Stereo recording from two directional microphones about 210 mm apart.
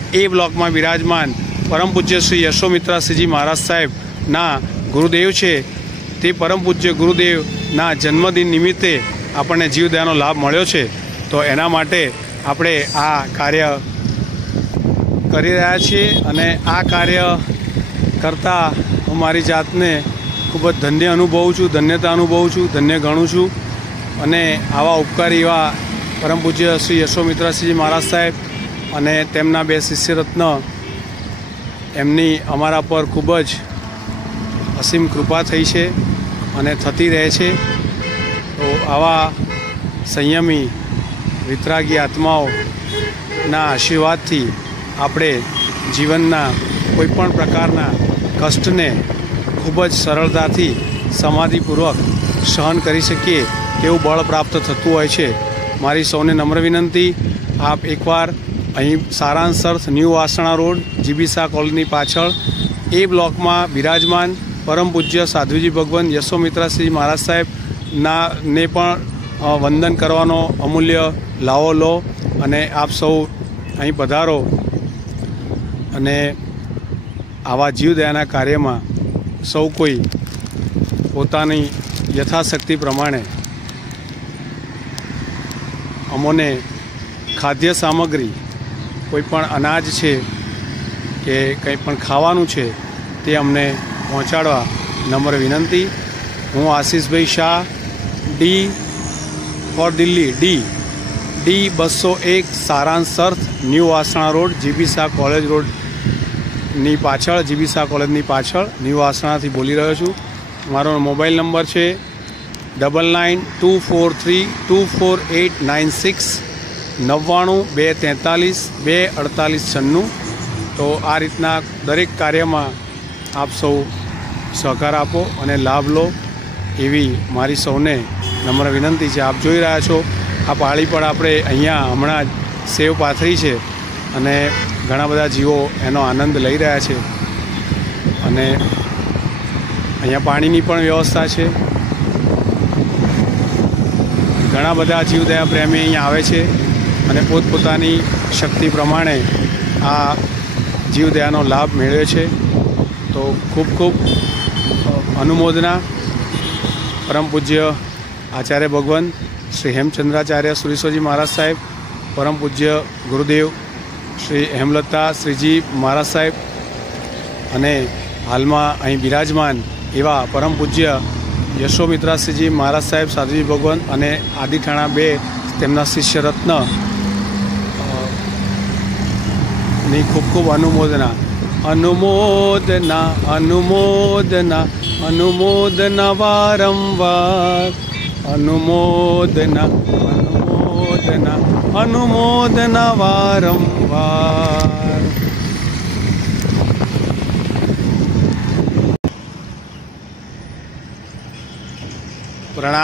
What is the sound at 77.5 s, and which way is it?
Speech, 5° left (ahead or behind).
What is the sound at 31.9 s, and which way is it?
Speech, 5° left (ahead or behind).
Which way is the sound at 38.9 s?
5° left (ahead or behind).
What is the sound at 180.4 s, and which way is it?
Speech, 5° left (ahead or behind).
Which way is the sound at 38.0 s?
45° left (ahead or behind).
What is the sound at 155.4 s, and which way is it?
Speech, 5° left (ahead or behind).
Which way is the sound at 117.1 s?
5° left (ahead or behind).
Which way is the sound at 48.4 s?
Centre (ahead or behind).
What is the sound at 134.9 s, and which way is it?
Speech, 5° left (ahead or behind).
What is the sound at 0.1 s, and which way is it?
Speech, 5° left (ahead or behind).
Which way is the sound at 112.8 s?
5° left (ahead or behind).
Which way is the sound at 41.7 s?
5° left (ahead or behind).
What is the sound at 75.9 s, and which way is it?
Speech, 5° left (ahead or behind).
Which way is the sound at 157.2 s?
5° left (ahead or behind).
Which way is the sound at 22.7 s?
5° left (ahead or behind).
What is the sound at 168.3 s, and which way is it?
Speech, 5° left (ahead or behind).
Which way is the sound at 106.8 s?
5° left (ahead or behind).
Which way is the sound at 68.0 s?
5° left (ahead or behind).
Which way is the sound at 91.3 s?
5° left (ahead or behind).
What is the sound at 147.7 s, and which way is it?
Speech, 5° left (ahead or behind).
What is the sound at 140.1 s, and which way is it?
Speech, 5° left (ahead or behind).